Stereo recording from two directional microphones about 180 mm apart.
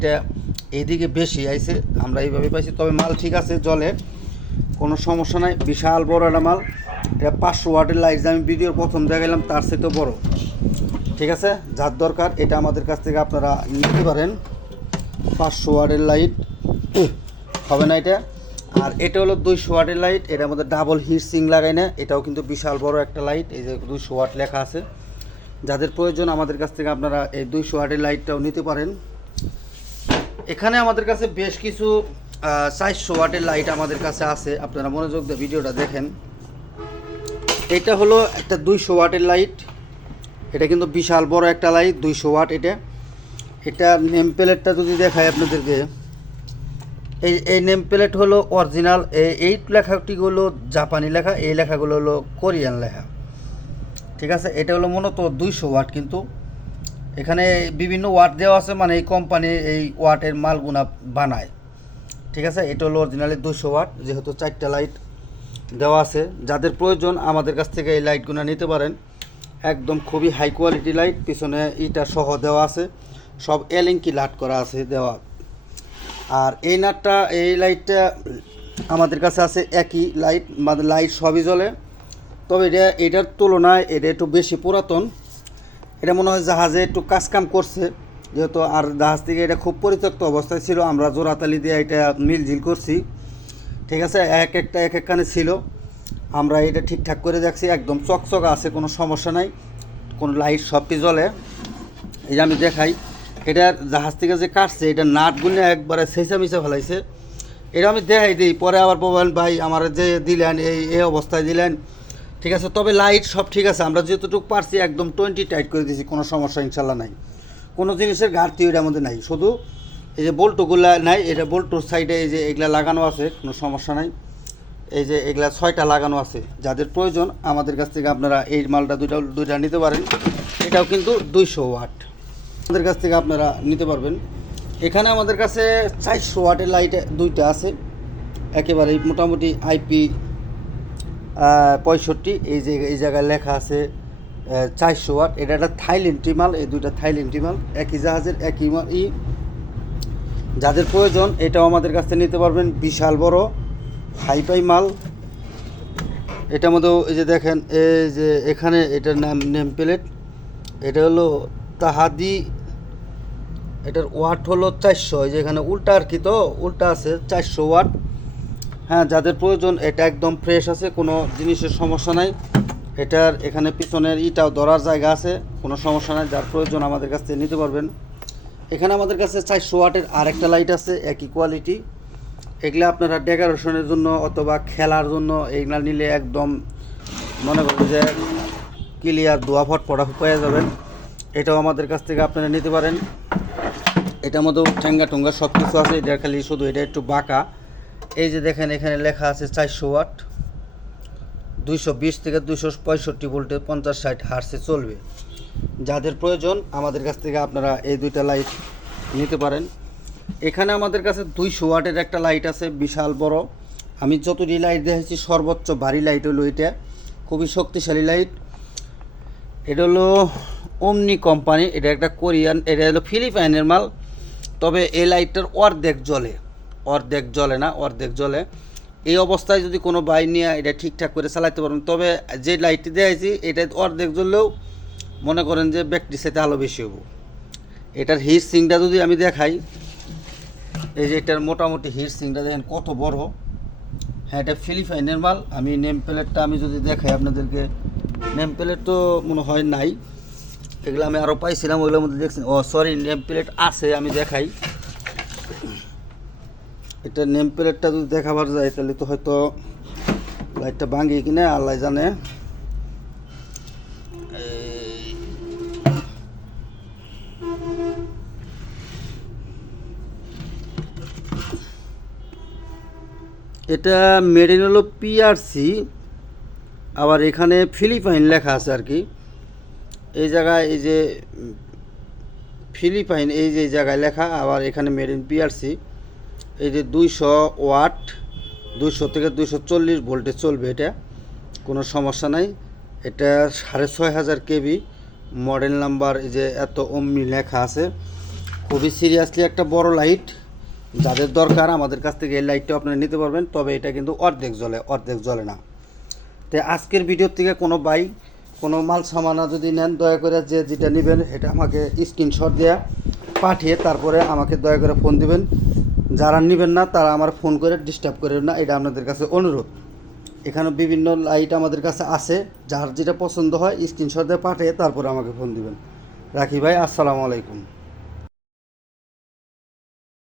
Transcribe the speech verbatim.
রেটটা এইদিকে বেশি আইছে, আমরা এইভাবে পাইছি। তবে মাল ঠিক আছে, জলে কোনো সমস্যা নাই। বিশাল বড় একটা মাল, এটা পাঁচশো ওয়াটের লাইট আমি ভিডিওর প্রথম দেখাইলাম, তার চেয়ে তো বড়। ঠিক আছে, যার দরকার এটা আমাদের কাছ থেকে আপনারা নিতে পারেন। পাঁচশো ওয়াটের লাইট হবে না এটা। আর এটা হলো দুইশো ওয়াটের লাইট, এটার মধ্যে ডাবল হিট সিং লাগাই না, এটাও কিন্তু বিশাল বড় একটা লাইট। এই যে দুইশো ওয়াট লেখা আছে, যাদের প্রয়োজন আমাদের কাছ থেকে আপনারা এই দুইশো ওয়াটের লাইটটাও নিতে পারেন। এখানে আমাদের কাছে বেশ কিছু চারশো ওয়াটের লাইট আমাদের কাছে আছে, আপনারা মনোযোগ দিয়ে ভিডিওটা দেখেন। এটা হলো একটা দুইশো ওয়াটের লাইট, এটা কিন্তু বিশাল বড় একটা লাইট, দুইশো ওয়াট। এটা এটা নেম প্লেটটা যদি দেখায় আপনাদেরকে, এই এই নেম প্লেট হলো অরিজিনাল, এই লেখাটি হলো জাপানি লেখা, এই লেখাগুলো হলো কোরিয়ান লেখা। ঠিক আছে, এটা হলো মূলত দুইশো ওয়াট, কিন্তু এখানে বিভিন্ন ওয়াট দেওয়া আছে, মানে এই কোম্পানি এই ওয়াটের মালগুনা বানায়। ঠিক আছে, এটা হলো অরিজিনালি দুইশো ওয়াট, যেহেতু চারটা লাইট দেওয়া আছে। যাদের প্রয়োজন আমাদের কাছ থেকে এই লাইটগুলো নিতে পারেন, একদম খুবই হাই কোয়ালিটি লাইট। পিছনে ইটা সহ দেওয়া আছে, সব এলিঙ্কি লাট করা আছে দেওয়া। আর এই নাটটা এই লাইটটা আমাদের কাছে আছে একই লাইট, মানে লাইট সবই জ্বলে, তবে এটা এটার তুলনায় এটা একটু বেশি পুরাতন। এটা মনে হয় জাহাজে একটু কাজকাম করছে, যেহেতু আর জাহাজ থেকে এটা খুব পরিত্যক্ত অবস্থায় ছিল, আমরা জোড়াতালি দিয়ে এটা মিলঝিল করছি। ঠিক আছে, এক একটা এক একখানে ছিল, আমরা এটা ঠিকঠাক করে দেখছি, একদম চকচকা আছে, কোনো সমস্যা নাই, কোনো লাইট সবটি জ্বলে। এই যে আমি দেখাই, এটা জাহাজ থেকে যে কাটছে, এটা নাটগুলো একবারে ছেঁচা মিচা ফেলাইছে। এটা আমি দেখাই দিই, পরে আবার বলবেন ভাই আমার যে দিলেন এই এই অবস্থায় দিলেন। ঠিক আছে, তবে লাইট সব ঠিক আছে, আমরা যতটুকু পারছি একদম টোয়েন্টি টাইট করে দিয়েছি, কোনো সমস্যা ইনশাল্লাহ নাই, কোনো জিনিসের ঘাটতি এটার মধ্যে নাই। শুধু এই যে বল্টুগুলো নাই, এটা বল্টুর সাইডে এই যে এগুলা লাগানো আছে, কোনো সমস্যা নাই। এই যে এগুলা ছয়টা লাগানো আছে, যাদের প্রয়োজন আমাদের কাছ থেকে আপনারা এই মালটা দুইটা দুইটা নিতে পারেন। এটাও কিন্তু দুইশো ওয়াট আমাদের কাছ থেকে আপনারা নিতে পারবেন। এখানে আমাদের কাছে চারশো ওয়াটের লাইট দুইটা আছে, একেবারে মোটামুটি আইপি পঁয়ষট্টি, এই যে এই জায়গায় লেখা আছে চারশো ওয়াট। এটা একটা থাইল্যান্ডি মাল, এই দুইটা থাইল্যান্ডি মাল, একই জাহাজের একই মাল। ই যাদের প্রয়োজন এটাও আমাদের কাছ থেকে নিতে পারবেন, বিশাল বড় হাইপাই মাল। এটার মধ্যেও এই যে দেখেন, এই যে এখানে এটার নাম নেম প্লেট, এটা হলো তাহাদি, এটার ওয়াট হলো চারশো, এই যে এখানে উল্টা আর কি, তো উল্টা আছে চারশো ওয়াট। হ্যাঁ, যাদের প্রয়োজন এটা একদম ফ্রেশ আছে, কোনো জিনিসের সমস্যা নাই। এটার এখানে পিছনের ইটাও ধরার জায়গা আছে, কোনো সমস্যা নাই, যার প্রয়োজন আমাদের কাছ থেকে নিতে পারবেন। এখানে আমাদের কাছে চারশো ওয়াটের আরেকটা লাইট আছে একই কোয়ালিটি। এগুলো আপনারা ডেকোরেশনের জন্য অথবা খেলার জন্য এগুলো নিলে একদম মনে করেন যে ক্লিয়ার ধোয়া ফটফটা পেয়ে যাবেন। এটাও আমাদের কাছ থেকে আপনারা নিতে পারেন। এটার মধ্যে ঠেঙ্গা টুঙ্গা সব কিছু আছে, এটা খালি শুধু এটা একটু বাঁকা। এই যে দেখেন এখানে লেখা আছে চারশো ওয়াট, দুইশো বিশ থেকে দুইশো পঁয়ষট্টি ভোল্টে পঞ্চাশ ষাট হার্সে চলবে। যাদের প্রয়োজন আমাদের কাছ থেকে আপনারা এই দুইটা লাইট নিতে পারেন। এখানে আমাদের কাছে দুইশো ওয়াটের একটা লাইট আছে বিশাল বড়। আমি যতটি লাইট দেখেছি সর্বোচ্চ ভারী লাইট হলো এটা, খুবই শক্তিশালী লাইট। এটা হলো ওমনি কোম্পানি, এটা একটা কোরিয়ান, এটা হলো ফিলিপাইনের মাল। তবে এই লাইটটার অর্ধেক জ্বলে, অর্ধেক জ্বলে না, অর্ধেক জ্বলে। এই অবস্থায় যদি কোনো বাই নিয়ে এটা ঠিকঠাক করে চালাতে পারবেন। তবে যে লাইটটি দিয়েছি এটা অর্ধেক জ্বললেও মনে করেন যে ব্যাটারির সাথে আলো বেশি হবো। এটার হিট সিংটা যদি আমি দেখাই, এই যে এটার মোটামুটি হিট সিংটা দেখেন কত বড়। হ্যাঁ, এটা ফিলিপাইনের মাল। আমি নেম প্লেটটা আমি যদি দেখাই আপনাদেরকে, নেম প্লেট তো মনে হয় নাই, এগুলো আমি আরও পাইছিলাম, ওইগুলোর মধ্যে দেখছি। ও সরি, নেম প্লেট আছে, আমি দেখাই। এটা নেম প্লেটটা যদি দেখাবার যায় তাহলে তো হয়তো লাইটটা ভাঙি কিনা আল্লাহ জানে। এটা মেড ইন হলো পিআরসি, আবার এখানে ফিলিপাইন লেখা আছে আর কি। এই জায়গায় এই যে ফিলিপাইন এই যে জায়গায় লেখা, আবার এখানে মেড ইন পিআরসি। এই যে দুইশো ওয়াট, দুইশো থেকে দুইশো চল্লিশ ভোল্টে চলবে, এটা কোনো সমস্যা নাই। এটা সাড়ে ছয় হাজার কেবি, মডেল নাম্বার এই যে এত ওমনি লেখা আছে। খুবই সিরিয়াসলি একটা বড় লাইট। যাদের দরকার আমাদের কাছ থেকে এই লাইটটা আপনারা নিতে পারবেন। তবে এটা কিন্তু অর্ধেক জ্বলে, অর্ধেক জ্বলে না। তো আজকের ভিডিওর থেকে কোনো বাই কোনো মাল সামানা যদি নেন, দয়া করে যে যেটা নেবেন এটা আমাকে স্ক্রিনশট দেওয়া পাঠিয়ে তারপরে আমাকে দয়া করে ফোন দিবেন। যারা নেবেন না তারা আমার ফোন করে ডিস্টার্ব করেন না, এটা আপনাদের কাছে অনুরোধ। এখানে বিভিন্ন লাইট আমাদের কাছে আছে, যার যেটা পছন্দ হয় স্ক্রিনশট দিয়ে পাঠিয়ে তারপরে আমাকে ফোন দিবেন। রাখি ভাই, আসসালামু আলাইকুম।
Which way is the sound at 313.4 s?
5° right (ahead or behind).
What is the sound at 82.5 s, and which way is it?
Speech, 20° left (ahead or behind).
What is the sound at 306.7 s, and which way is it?
Speech, 10° left (ahead or behind).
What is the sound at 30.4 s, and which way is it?
Speech, 5° left (ahead or behind).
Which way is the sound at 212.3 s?
5° right (ahead or behind).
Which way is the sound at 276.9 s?
10° left (ahead or behind).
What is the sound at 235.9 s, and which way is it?
Speech, centre (ahead or behind).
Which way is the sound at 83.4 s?
15° left (ahead or behind).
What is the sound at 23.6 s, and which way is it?
A man's voice, 5° left (ahead or behind).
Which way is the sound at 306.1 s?
10° left (ahead or behind).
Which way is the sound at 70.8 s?
10° left (ahead or behind).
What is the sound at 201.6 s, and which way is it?
A man's voice, centre (ahead or behind).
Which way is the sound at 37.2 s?
5° right (ahead or behind).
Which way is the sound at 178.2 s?
25° right (ahead or behind).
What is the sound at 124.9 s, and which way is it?
A man's voice, 5° right (ahead or behind).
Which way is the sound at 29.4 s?
25° left (ahead or behind).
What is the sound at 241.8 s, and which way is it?
A man's voice, 20° left (ahead or behind).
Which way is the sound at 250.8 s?
Centre (ahead or behind).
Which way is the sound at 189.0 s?
15° left (ahead or behind).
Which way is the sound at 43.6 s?
15° left (ahead or behind).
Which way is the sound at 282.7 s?
5° left (ahead or behind).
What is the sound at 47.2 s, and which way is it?
Speech, 15° left (ahead or behind).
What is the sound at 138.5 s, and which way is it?
A man's voice, 35° right (ahead or behind).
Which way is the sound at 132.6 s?
20° left (ahead or behind).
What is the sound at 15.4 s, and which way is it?
Speech, 25° left (ahead or behind).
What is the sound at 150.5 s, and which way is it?
Speech, 20° left (ahead or behind).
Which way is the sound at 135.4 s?
5° right (ahead or behind).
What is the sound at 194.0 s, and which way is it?
A man's voice, 20° left (ahead or behind).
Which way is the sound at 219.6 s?
10° left (ahead or behind).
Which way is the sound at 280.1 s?
5° left (ahead or behind).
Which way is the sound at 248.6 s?
25° left (ahead or behind).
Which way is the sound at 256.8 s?
20° left (ahead or behind).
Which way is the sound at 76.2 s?
20° left (ahead or behind).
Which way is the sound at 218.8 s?
5° left (ahead or behind).